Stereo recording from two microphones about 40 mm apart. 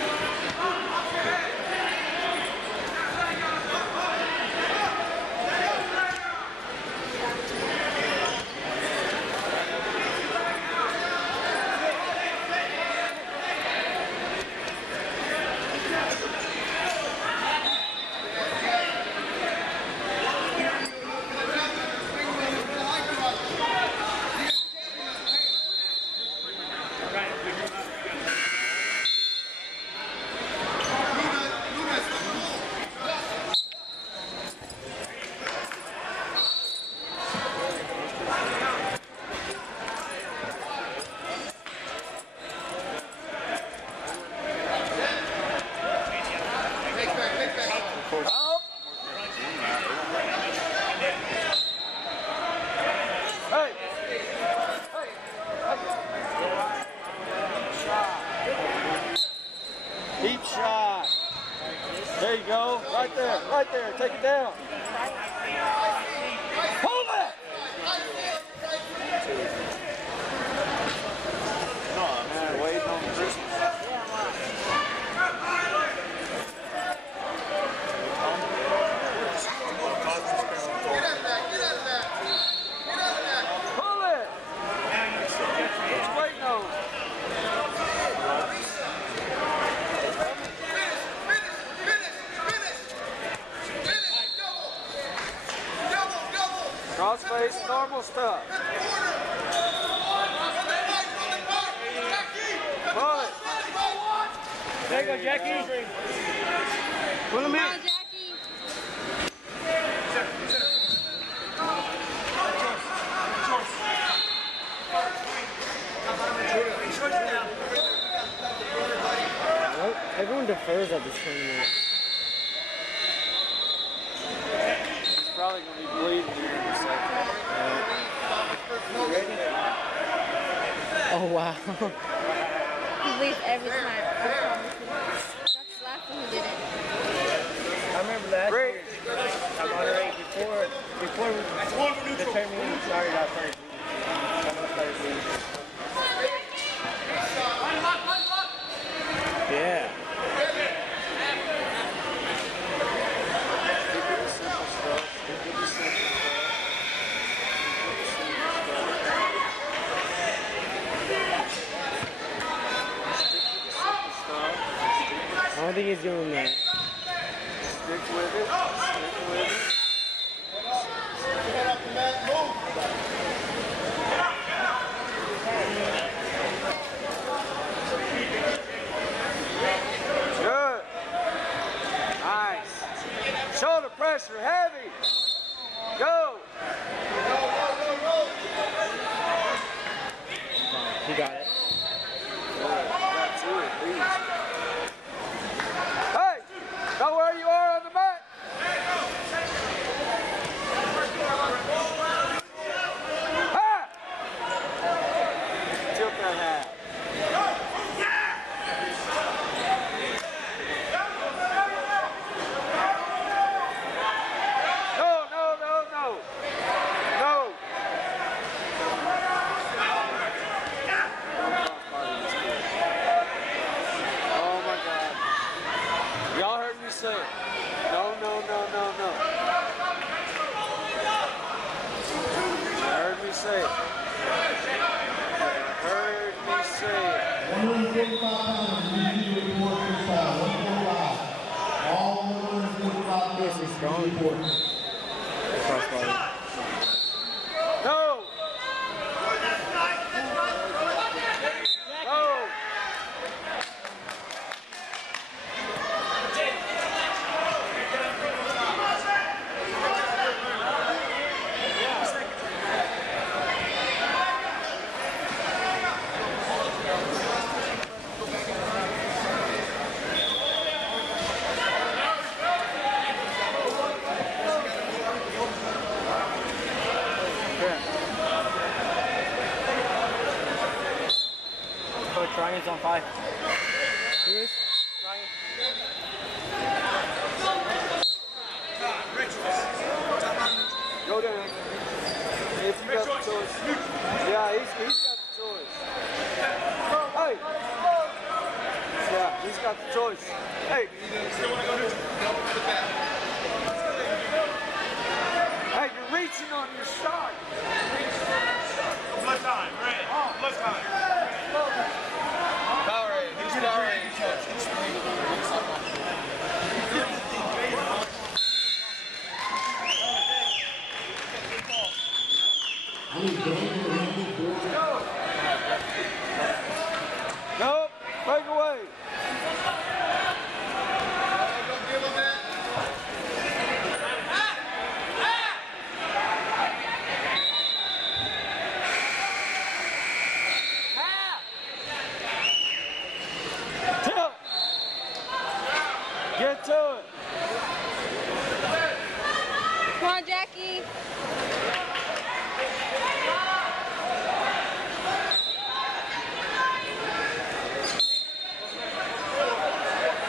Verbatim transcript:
Deep shot. There you go. Right there. Right there. Take it down. Hold it! No, man. Waiting on Christmas. Get out of that. Get out of that. Get out of that. Pull it. What's waiting on? Crossface, normal stuff. Pull it. There you go, Jackie. Pull him in. Jackie. Everyone defers at this tournament. He's probably going to be bleeding here in a second. Uh, ready? Oh, wow. He bleeds every time. That's laughing who did it. I remember last year, I moderate before, before the tournament started, I started bleeding. I started bleeding. Yeah. I don't think he's doing that. Stick with it. Stick with it. Get up the mat. Move. Good. Nice. Shoulder pressure. Heavy. Go. Go, go, go, go. He got it. Got two at least. Go where you are on the mat. Ryan's on five. Who is? Ryan. Go down. If you got the choice. Yeah, he's, he's got the choice. Hey! Yeah, he's got the choice. Hey! Hey, you're reaching on your shot. Blood time, red. Oh, blood time. Powerade. Who's Powerade? Nope. Take away. Don't give him that. Get to it. Come on, Jackie.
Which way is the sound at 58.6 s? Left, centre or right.
Centre.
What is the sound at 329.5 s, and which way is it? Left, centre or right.
Basketball bounce, left.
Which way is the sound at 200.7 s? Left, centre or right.
Centre.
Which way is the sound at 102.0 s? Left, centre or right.
Centre.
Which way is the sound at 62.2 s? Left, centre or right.
Left.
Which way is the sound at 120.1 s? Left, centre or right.
Centre.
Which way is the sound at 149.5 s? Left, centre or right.
Centre.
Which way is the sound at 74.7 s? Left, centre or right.
Centre.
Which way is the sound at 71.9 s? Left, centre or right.
Right.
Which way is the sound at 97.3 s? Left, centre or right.
Left.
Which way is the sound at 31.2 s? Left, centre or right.
Centre.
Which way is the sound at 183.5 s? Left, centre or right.
Left.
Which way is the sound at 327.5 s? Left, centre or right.
Left.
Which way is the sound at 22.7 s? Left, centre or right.
Centre.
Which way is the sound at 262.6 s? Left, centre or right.
Centre.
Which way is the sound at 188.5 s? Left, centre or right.
Centre.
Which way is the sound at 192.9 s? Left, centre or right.
Right.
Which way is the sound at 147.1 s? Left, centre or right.
Centre.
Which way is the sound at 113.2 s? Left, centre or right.
Centre.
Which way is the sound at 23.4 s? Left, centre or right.
Centre.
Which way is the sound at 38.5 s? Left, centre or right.
Centre.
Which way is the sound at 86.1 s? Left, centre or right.
Left.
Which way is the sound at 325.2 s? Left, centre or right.
Left.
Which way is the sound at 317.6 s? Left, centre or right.
Centre.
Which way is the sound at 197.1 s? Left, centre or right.
Left.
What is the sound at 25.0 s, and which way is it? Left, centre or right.
Basketball bounce, centre.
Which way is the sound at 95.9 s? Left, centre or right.
Right.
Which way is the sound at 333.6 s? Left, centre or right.
Centre.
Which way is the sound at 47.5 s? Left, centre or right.
Right.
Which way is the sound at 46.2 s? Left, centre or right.
Centre.